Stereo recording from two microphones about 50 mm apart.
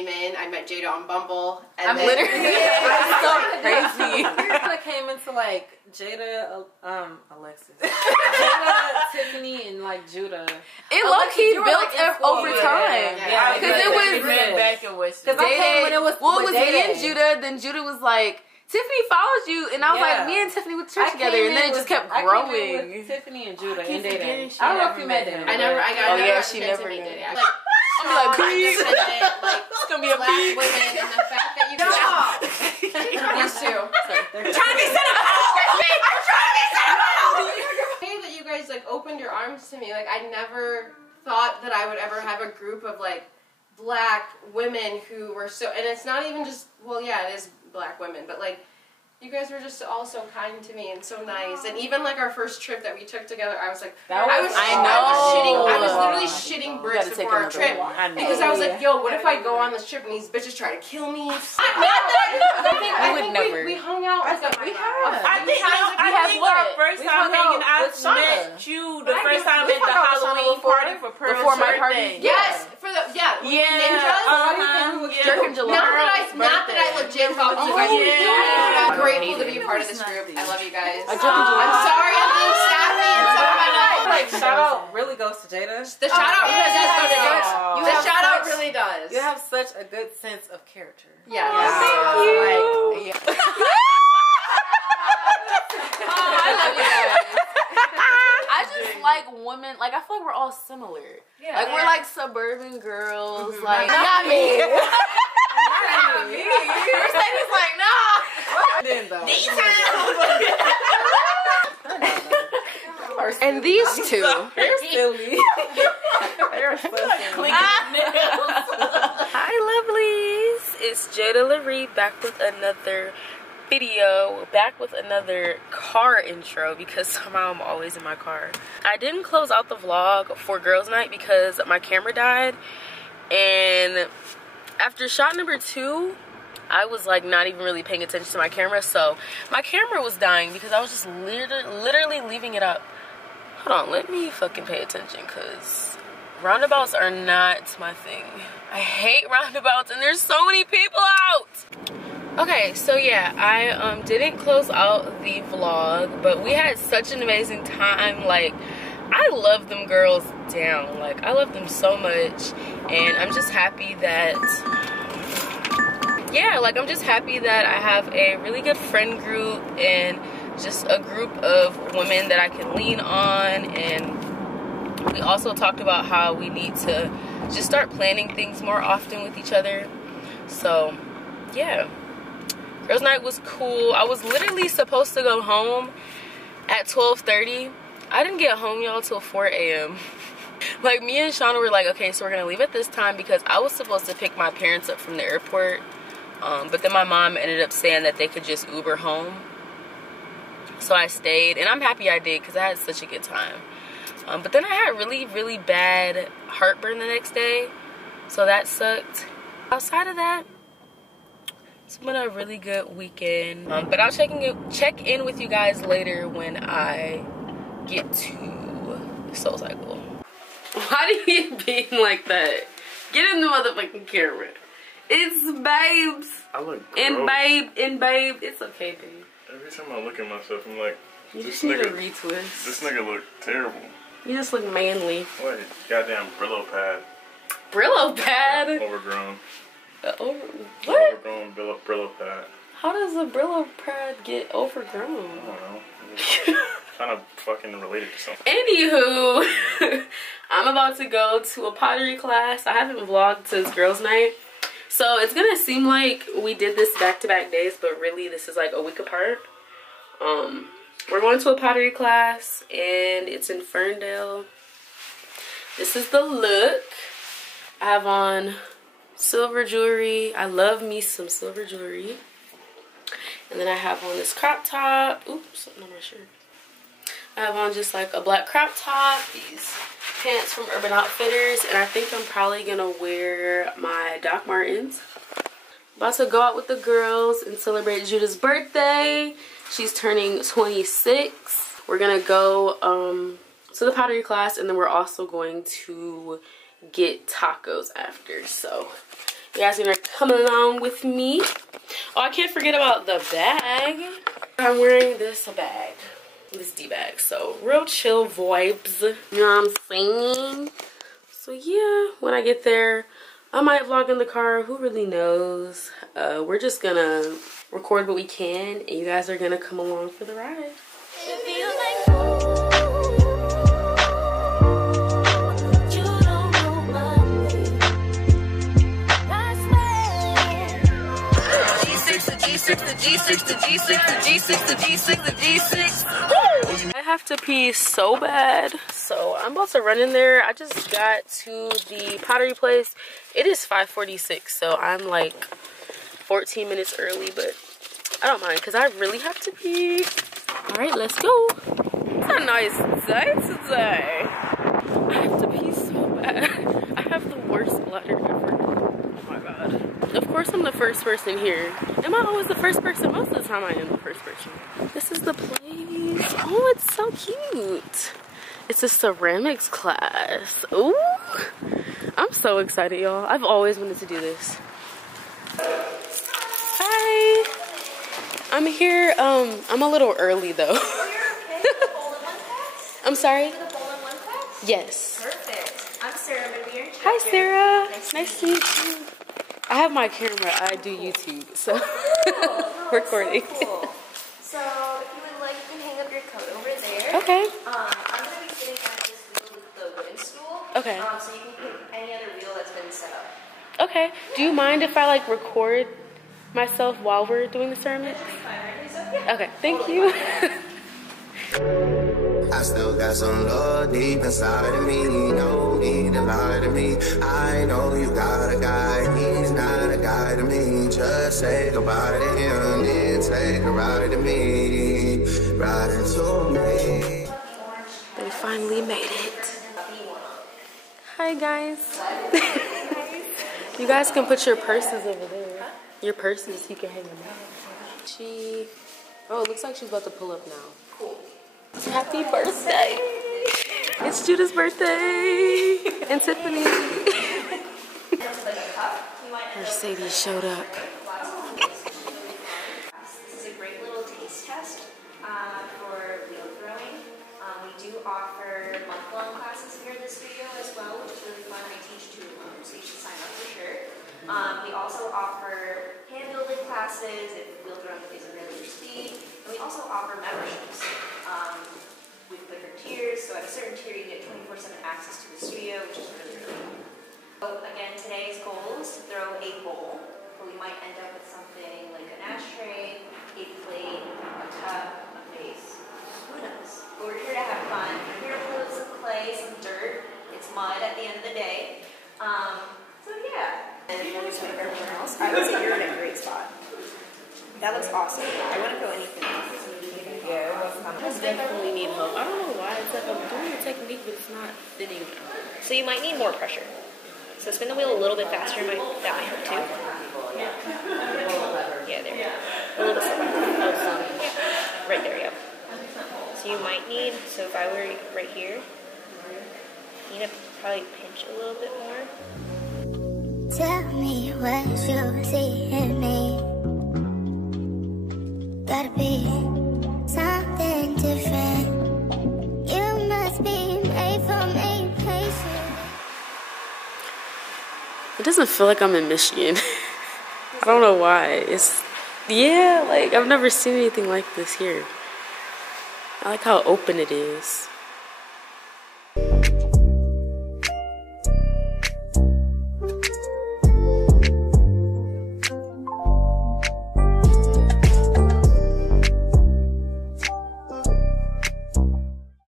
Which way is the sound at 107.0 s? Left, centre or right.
Centre.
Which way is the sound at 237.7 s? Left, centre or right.
Centre.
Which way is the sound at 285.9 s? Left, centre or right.
Centre.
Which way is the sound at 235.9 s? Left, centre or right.
Centre.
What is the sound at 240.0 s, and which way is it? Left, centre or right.
Cough, centre.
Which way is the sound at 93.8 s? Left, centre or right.
Centre.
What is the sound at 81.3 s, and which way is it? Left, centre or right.
Speech, centre.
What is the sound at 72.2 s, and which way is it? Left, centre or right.
A woman's voice, centre.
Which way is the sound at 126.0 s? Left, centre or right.
Centre.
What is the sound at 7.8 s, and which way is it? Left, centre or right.
Speech, right.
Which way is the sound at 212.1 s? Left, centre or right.
Centre.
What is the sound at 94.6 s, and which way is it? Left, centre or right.
Snicker, centre.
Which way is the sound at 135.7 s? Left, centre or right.
Left.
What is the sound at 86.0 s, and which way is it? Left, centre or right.
A woman's voice, centre.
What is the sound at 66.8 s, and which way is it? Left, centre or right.
A woman's voice, right.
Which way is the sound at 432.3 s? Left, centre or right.
Centre.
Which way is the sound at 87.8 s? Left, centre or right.
Centre.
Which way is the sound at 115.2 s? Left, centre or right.
Left.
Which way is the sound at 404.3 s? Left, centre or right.
Centre.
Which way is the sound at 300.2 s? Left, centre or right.
Right.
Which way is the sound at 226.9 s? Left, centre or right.
Centre.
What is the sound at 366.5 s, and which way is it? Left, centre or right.
Speech, centre.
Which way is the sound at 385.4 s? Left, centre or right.
Centre.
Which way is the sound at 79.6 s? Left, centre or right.
Left.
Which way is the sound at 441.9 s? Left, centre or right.
Centre.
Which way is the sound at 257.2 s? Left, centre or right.
Centre.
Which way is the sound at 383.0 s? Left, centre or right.
Centre.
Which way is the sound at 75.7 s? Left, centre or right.
Centre.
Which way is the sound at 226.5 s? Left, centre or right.
Centre.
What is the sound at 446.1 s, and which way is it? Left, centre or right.
Speech, left.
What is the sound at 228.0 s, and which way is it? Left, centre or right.
Speech, left.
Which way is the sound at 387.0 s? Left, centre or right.
Left.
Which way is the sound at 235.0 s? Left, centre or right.
Centre.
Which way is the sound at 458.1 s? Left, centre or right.
Centre.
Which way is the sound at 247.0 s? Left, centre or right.
Centre.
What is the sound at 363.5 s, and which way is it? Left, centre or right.
Speech, centre.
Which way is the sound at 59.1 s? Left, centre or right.
Centre.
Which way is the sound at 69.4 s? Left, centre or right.
Right.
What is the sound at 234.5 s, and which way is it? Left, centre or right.
Speech, centre.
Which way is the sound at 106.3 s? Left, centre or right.
Centre.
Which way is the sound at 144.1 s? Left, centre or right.
Left.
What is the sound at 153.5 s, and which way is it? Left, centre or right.
Speech, centre.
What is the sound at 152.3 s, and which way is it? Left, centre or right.
Speech, centre.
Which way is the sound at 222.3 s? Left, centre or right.
Centre.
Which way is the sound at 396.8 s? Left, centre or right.
Left.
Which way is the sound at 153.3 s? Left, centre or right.
Left.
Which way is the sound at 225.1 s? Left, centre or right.
Left.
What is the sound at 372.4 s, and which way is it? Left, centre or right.
A woman's voice, right.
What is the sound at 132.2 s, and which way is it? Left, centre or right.
Speech, centre.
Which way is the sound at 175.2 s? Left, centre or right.
Centre.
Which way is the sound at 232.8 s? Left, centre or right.
Centre.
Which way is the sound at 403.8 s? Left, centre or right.
Centre.